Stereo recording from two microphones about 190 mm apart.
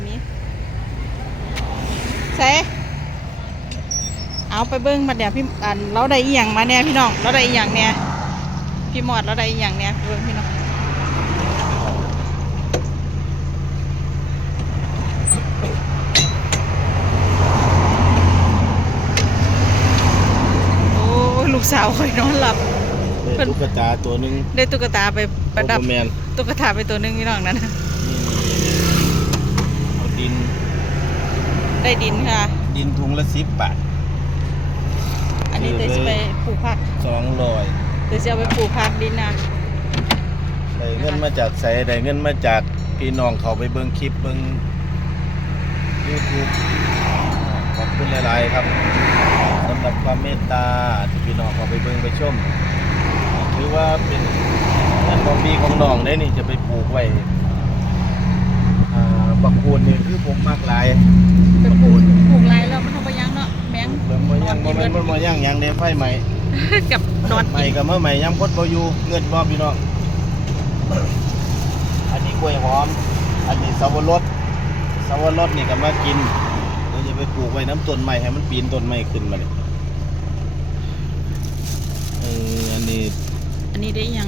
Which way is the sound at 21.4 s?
10° left (ahead or behind).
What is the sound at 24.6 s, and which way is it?
Speech, 10° left (ahead or behind).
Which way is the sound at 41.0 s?
20° right (ahead or behind).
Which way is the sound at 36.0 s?
Centre (ahead or behind).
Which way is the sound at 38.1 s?
Centre (ahead or behind).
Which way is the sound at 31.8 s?
Centre (ahead or behind).